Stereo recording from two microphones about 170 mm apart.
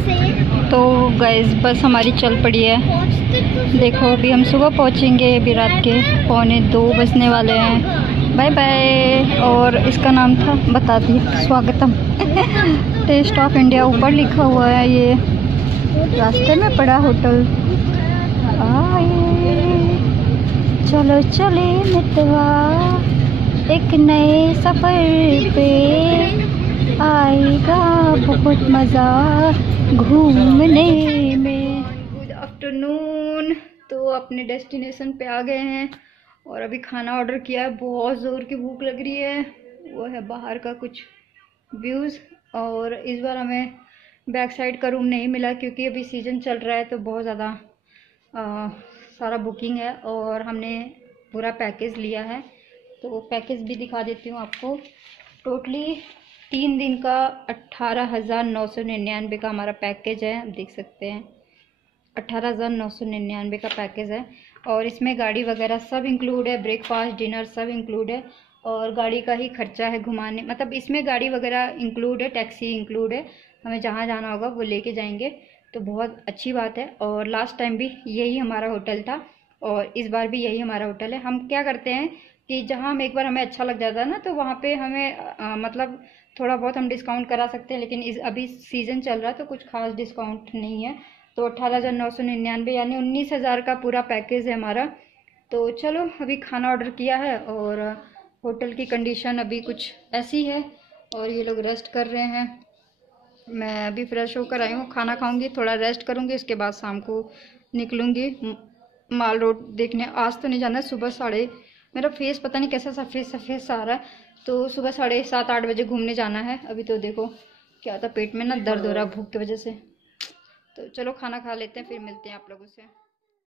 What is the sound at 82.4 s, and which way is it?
A woman's voice, 10° left (ahead or behind).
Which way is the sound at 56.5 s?
10° right (ahead or behind).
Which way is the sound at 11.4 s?
Centre (ahead or behind).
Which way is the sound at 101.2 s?
25° left (ahead or behind).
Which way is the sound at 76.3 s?
5° left (ahead or behind).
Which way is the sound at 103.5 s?
5° left (ahead or behind).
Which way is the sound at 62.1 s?
5° right (ahead or behind).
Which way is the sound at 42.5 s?
10° left (ahead or behind).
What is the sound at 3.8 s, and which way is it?
A woman's voice, 5° right (ahead or behind).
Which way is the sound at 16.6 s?
20° right (ahead or behind).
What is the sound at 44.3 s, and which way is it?
A woman's voice, 5° left (ahead or behind).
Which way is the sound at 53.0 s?
20° left (ahead or behind).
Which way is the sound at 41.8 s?
5° right (ahead or behind).